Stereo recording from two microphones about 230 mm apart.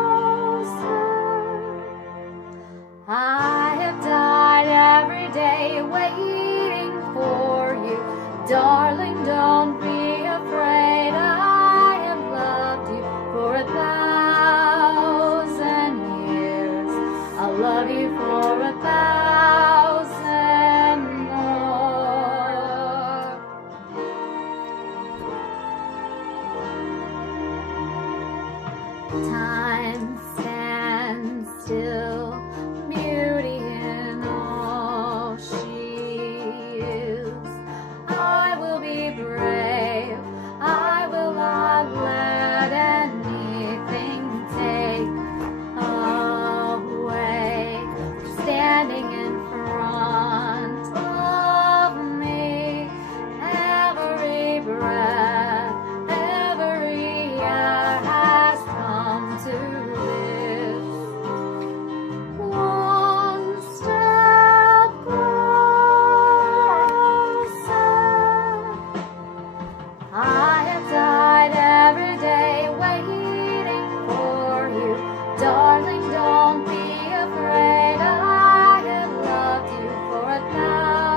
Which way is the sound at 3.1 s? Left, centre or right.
Centre.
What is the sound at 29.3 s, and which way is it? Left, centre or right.
Music, centre.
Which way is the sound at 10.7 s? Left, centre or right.
Centre.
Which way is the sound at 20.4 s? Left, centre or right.
Centre.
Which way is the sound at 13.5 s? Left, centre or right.
Centre.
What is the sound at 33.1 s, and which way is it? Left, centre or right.
Music, centre.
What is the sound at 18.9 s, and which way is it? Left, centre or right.
Music, centre.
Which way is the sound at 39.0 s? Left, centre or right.
Centre.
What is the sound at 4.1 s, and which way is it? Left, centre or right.
Child singing, centre.